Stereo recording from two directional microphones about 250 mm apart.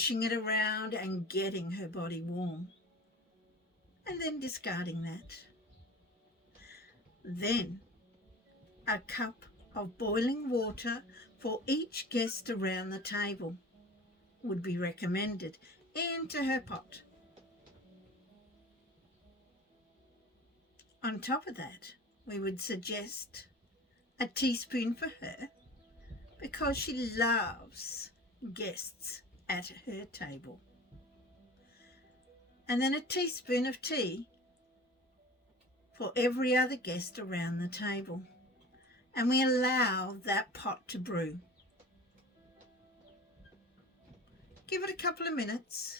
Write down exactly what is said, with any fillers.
pushing it around and getting her body warm, and then discarding that. Then a cup of boiling water for each guest around the table would be recommended into her pot. On top of that, we would suggest a teaspoon for her, because she loves guests at her table. And then a teaspoon of tea for every other guest around the table. And we allow that pot to brew. Give it a couple of minutes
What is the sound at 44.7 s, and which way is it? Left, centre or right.
Speech, left.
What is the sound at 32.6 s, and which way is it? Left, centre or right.
Speech, left.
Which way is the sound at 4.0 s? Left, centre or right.
Left.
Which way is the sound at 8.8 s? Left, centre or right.
Left.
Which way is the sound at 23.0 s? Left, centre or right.
Left.